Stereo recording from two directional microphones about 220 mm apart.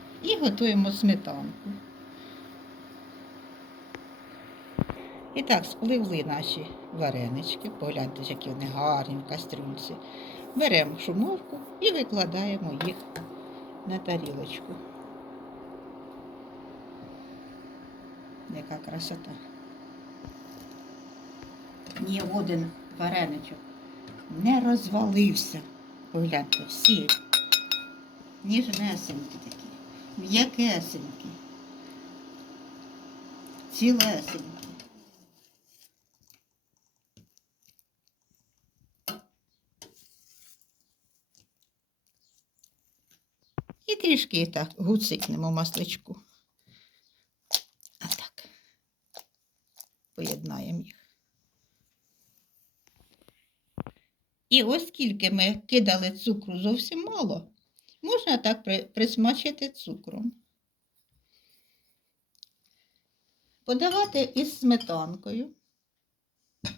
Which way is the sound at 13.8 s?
45° right (ahead or behind).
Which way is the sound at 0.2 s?
40° right (ahead or behind).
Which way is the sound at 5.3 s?
45° right (ahead or behind).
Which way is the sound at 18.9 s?
45° right (ahead or behind).